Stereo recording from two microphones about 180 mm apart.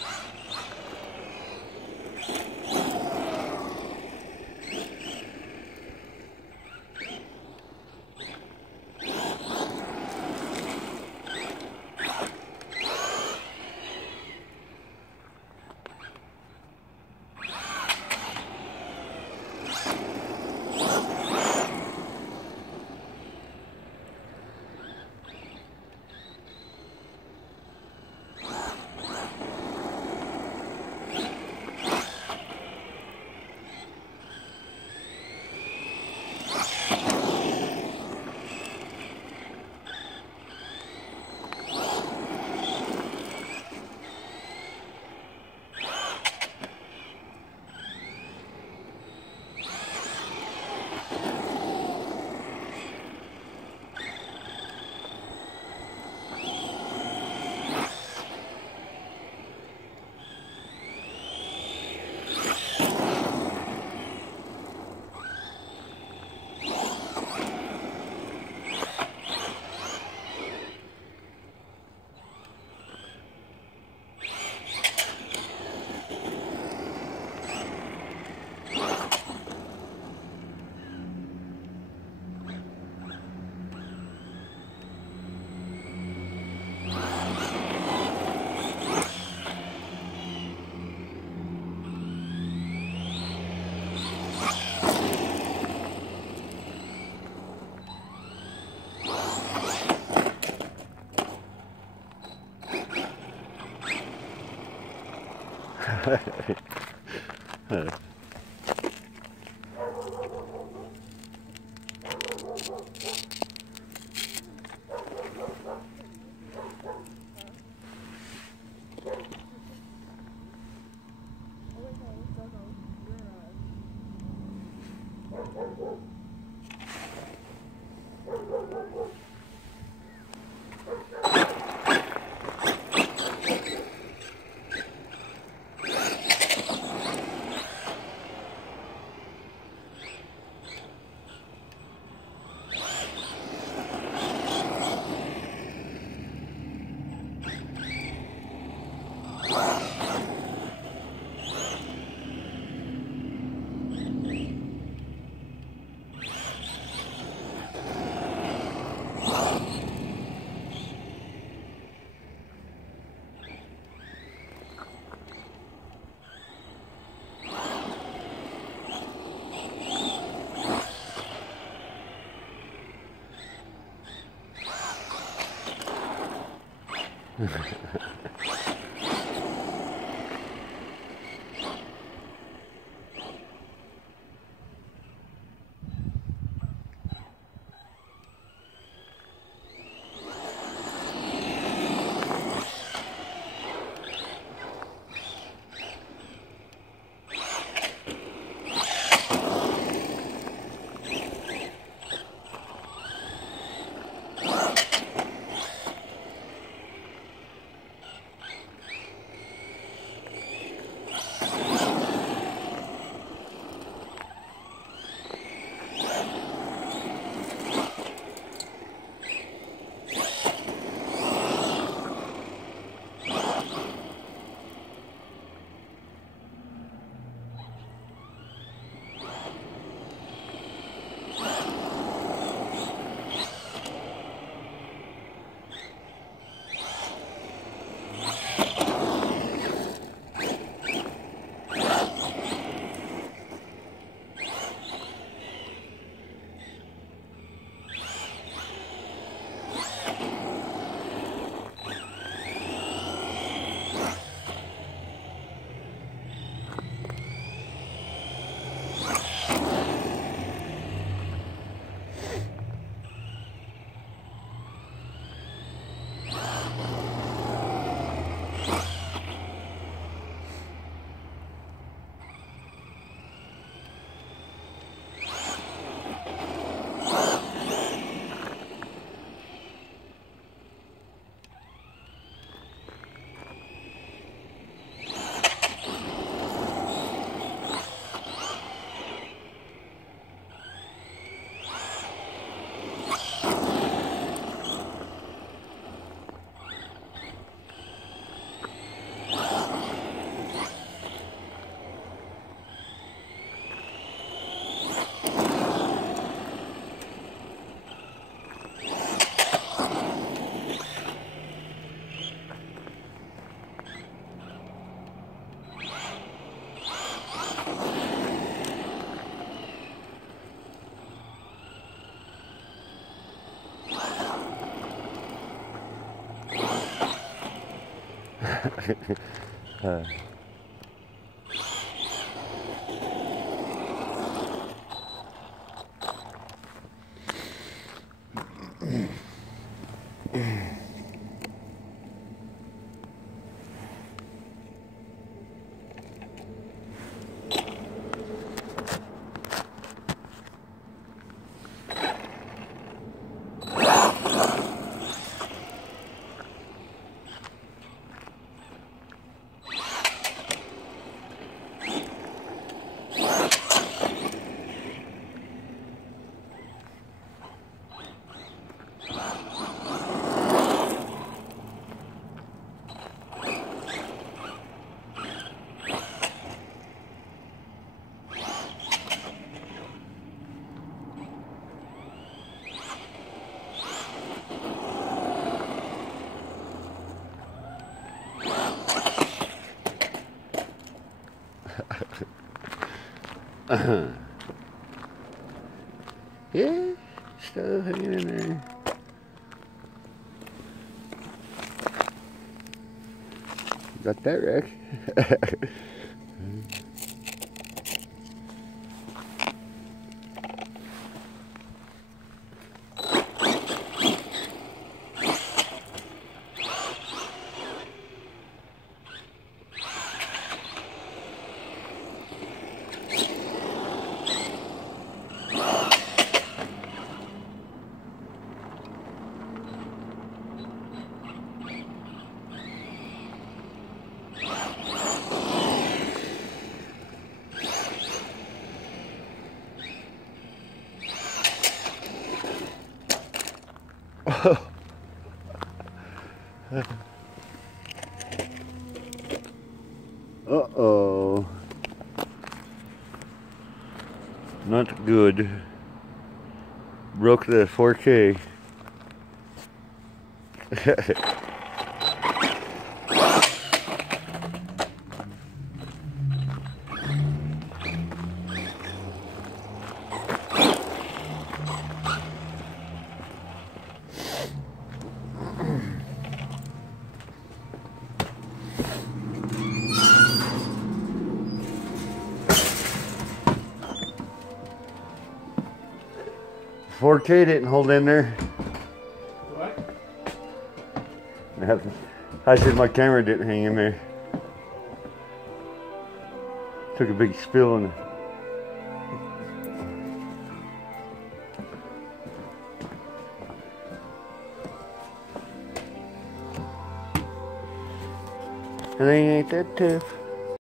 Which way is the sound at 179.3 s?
15° left (ahead or behind).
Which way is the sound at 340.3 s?
15° left (ahead or behind).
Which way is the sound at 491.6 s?
15° left (ahead or behind).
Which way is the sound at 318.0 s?
45° left (ahead or behind).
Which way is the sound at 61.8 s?
50° right (ahead or behind).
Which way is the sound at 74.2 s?
40° right (ahead or behind).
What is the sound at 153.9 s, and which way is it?
Vehicle, 40° right (ahead or behind).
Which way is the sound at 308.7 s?
45° left (ahead or behind).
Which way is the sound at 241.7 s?
35° left (ahead or behind).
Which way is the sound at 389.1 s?
5° right (ahead or behind).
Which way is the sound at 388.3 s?
30° left (ahead or behind).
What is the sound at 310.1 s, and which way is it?
Vehicle, 25° right (ahead or behind).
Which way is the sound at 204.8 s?
Centre (ahead or behind).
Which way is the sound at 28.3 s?
15° left (ahead or behind).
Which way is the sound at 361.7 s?
15° right (ahead or behind).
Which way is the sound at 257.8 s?
20° right (ahead or behind).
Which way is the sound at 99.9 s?
20° right (ahead or behind).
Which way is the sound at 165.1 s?
15° left (ahead or behind).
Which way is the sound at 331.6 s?
30° right (ahead or behind).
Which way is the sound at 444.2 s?
Centre (ahead or behind).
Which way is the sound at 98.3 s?
25° left (ahead or behind).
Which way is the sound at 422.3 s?
35° left (ahead or behind).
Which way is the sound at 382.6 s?
Centre (ahead or behind).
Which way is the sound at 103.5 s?
5° right (ahead or behind).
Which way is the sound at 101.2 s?
30° right (ahead or behind).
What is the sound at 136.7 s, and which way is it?
Vehicle, 15° left (ahead or behind).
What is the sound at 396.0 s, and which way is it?
Speech, 5° right (ahead or behind).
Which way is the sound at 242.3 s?
Centre (ahead or behind).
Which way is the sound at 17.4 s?
10° right (ahead or behind).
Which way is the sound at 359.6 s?
Centre (ahead or behind).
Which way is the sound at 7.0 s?
50° left (ahead or behind).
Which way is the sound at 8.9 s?
40° left (ahead or behind).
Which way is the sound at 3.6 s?
25° left (ahead or behind).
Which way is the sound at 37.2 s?
40° left (ahead or behind).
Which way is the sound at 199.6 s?
50° left (ahead or behind).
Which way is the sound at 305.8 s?
40° left (ahead or behind).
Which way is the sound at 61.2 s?
40° right (ahead or behind).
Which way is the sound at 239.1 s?
35° left (ahead or behind).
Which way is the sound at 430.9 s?
5° left (ahead or behind).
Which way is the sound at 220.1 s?
30° right (ahead or behind).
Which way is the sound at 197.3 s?
15° right (ahead or behind).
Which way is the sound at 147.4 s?
45° left (ahead or behind).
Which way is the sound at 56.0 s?
25° left (ahead or behind).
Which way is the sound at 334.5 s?
40° left (ahead or behind).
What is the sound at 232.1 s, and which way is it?
Vehicle, 15° left (ahead or behind).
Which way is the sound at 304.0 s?
35° right (ahead or behind).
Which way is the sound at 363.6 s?
20° left (ahead or behind).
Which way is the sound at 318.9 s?
20° left (ahead or behind).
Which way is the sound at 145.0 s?
35° left (ahead or behind).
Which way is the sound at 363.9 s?
40° left (ahead or behind).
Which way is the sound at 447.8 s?
45° left (ahead or behind).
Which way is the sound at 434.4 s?
5° left (ahead or behind).